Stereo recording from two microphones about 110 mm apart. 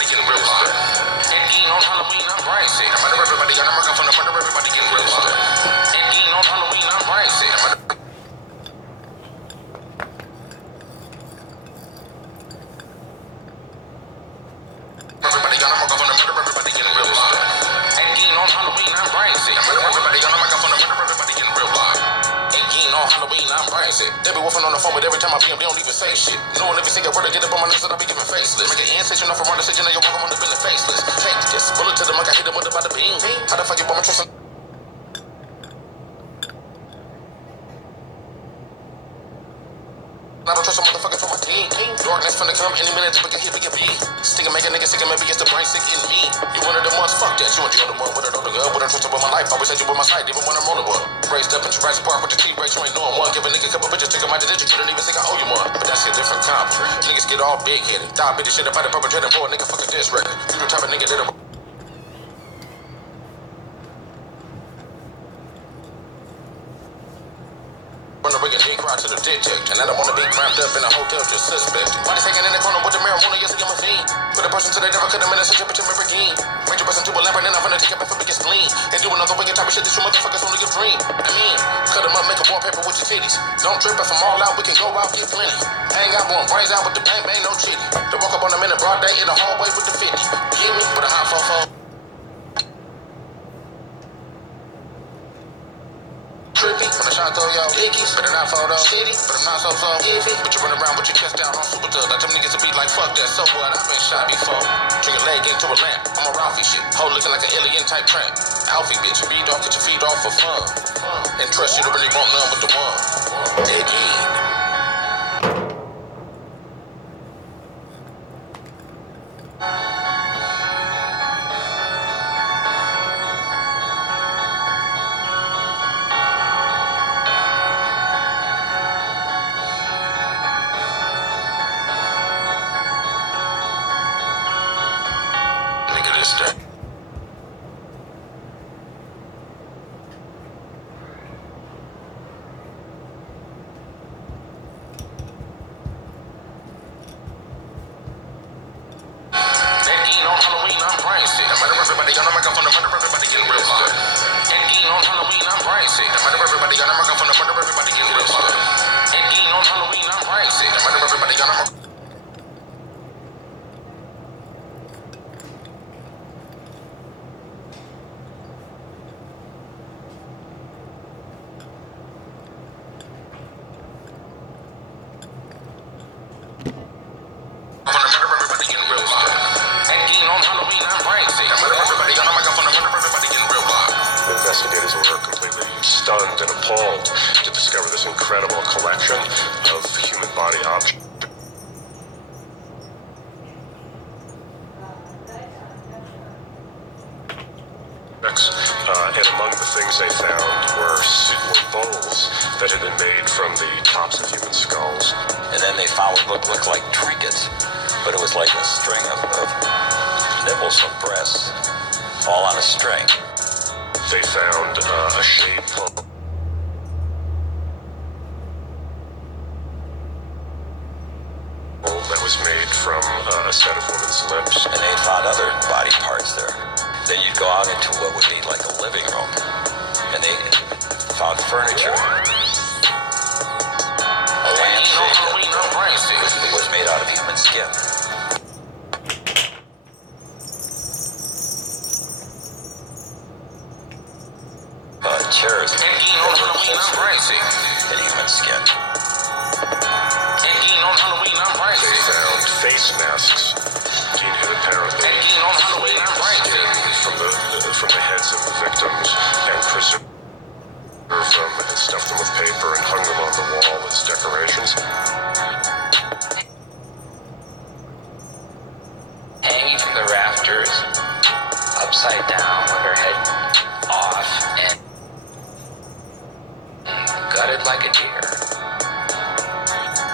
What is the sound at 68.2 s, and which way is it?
Music, 45° right (ahead or behind).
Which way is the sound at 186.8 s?
45° right (ahead or behind).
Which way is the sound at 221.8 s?
45° right (ahead or behind).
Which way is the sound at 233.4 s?
45° right (ahead or behind).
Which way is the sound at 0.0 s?
45° right (ahead or behind).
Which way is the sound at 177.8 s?
5° right (ahead or behind).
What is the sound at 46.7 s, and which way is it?
Speech, 45° right (ahead or behind).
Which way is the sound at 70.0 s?
45° right (ahead or behind).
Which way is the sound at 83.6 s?
45° right (ahead or behind).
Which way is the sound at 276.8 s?
45° right (ahead or behind).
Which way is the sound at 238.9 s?
45° right (ahead or behind).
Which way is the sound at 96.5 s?
45° right (ahead or behind).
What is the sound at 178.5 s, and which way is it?
Music, 45° right (ahead or behind).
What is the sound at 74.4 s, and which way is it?
Music, 45° right (ahead or behind).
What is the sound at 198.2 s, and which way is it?
Music, 45° right (ahead or behind).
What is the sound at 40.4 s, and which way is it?
Music, 45° right (ahead or behind).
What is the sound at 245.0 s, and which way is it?
Music, 45° right (ahead or behind).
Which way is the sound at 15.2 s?
45° right (ahead or behind).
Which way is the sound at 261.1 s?
45° right (ahead or behind).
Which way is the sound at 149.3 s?
45° right (ahead or behind).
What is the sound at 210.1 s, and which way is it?
Speech, 45° right (ahead or behind).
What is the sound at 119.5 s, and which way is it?
Music, 45° right (ahead or behind).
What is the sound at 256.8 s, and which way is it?
Music, 45° right (ahead or behind).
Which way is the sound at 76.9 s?
45° right (ahead or behind).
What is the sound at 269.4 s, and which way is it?
Music, 45° right (ahead or behind).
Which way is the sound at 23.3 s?
45° right (ahead or behind).